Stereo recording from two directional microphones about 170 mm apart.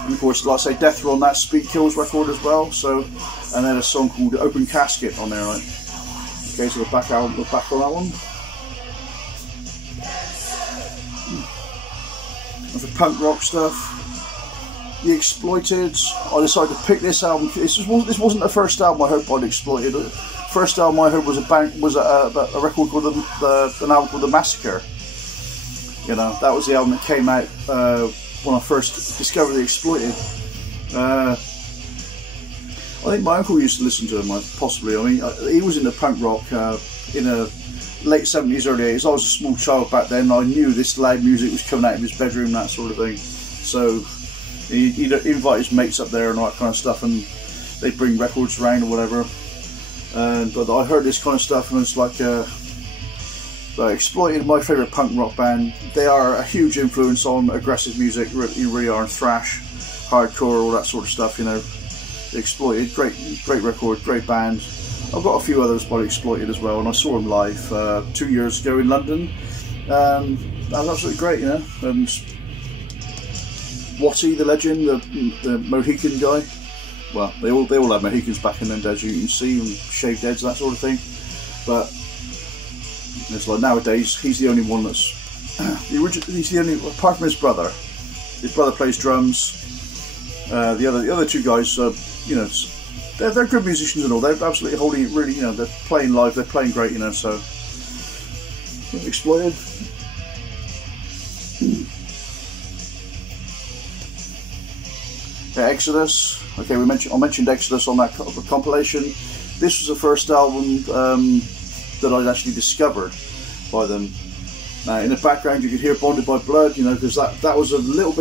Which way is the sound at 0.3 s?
15° left (ahead or behind).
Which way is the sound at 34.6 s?
20° left (ahead or behind).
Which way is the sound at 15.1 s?
30° left (ahead or behind).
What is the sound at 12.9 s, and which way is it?
Speech, 15° left (ahead or behind).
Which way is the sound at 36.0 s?
20° left (ahead or behind).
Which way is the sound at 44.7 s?
20° left (ahead or behind).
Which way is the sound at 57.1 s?
25° left (ahead or behind).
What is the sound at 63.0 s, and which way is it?
Speech, 25° left (ahead or behind).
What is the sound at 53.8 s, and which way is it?
Speech, 25° left (ahead or behind).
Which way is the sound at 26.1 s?
25° left (ahead or behind).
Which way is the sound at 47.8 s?
20° left (ahead or behind).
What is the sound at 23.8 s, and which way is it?
Speech, 20° left (ahead or behind).